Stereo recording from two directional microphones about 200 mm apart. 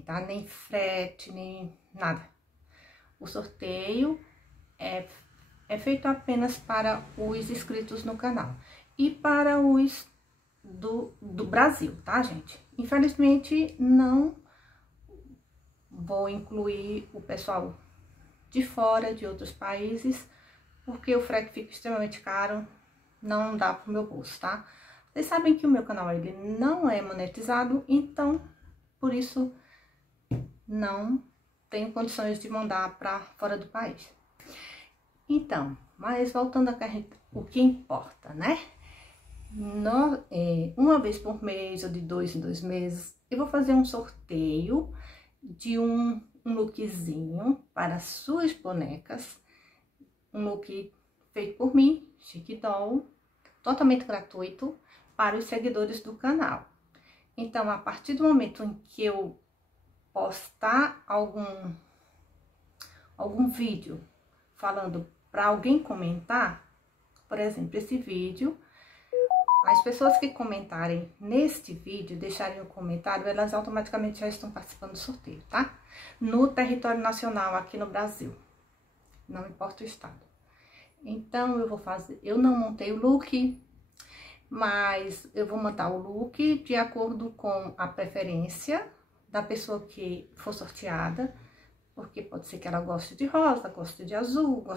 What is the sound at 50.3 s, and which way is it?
Speech, 5° right (ahead or behind).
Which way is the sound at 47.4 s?
10° right (ahead or behind).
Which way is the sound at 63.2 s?
5° right (ahead or behind).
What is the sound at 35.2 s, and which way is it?
Speech, 5° right (ahead or behind).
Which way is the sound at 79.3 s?
5° right (ahead or behind).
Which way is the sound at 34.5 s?
5° right (ahead or behind).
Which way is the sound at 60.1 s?
5° right (ahead or behind).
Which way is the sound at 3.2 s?
5° right (ahead or behind).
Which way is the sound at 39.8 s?
5° right (ahead or behind).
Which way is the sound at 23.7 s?
5° right (ahead or behind).